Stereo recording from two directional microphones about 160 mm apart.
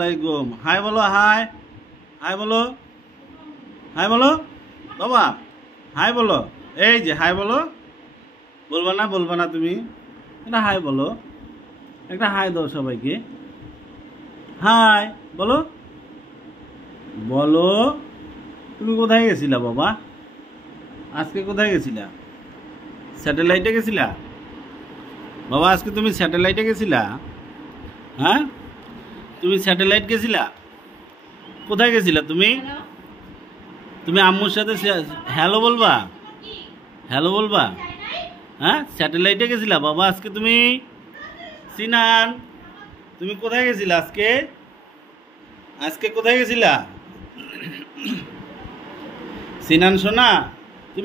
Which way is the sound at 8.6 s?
15° left (ahead or behind).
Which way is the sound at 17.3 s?
15° left (ahead or behind).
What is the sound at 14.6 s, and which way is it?
A man's voice, 5° left (ahead or behind).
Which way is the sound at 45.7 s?
Centre (ahead or behind).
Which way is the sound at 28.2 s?
10° left (ahead or behind).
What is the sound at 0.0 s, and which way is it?
A man's voice, 10° left (ahead or behind).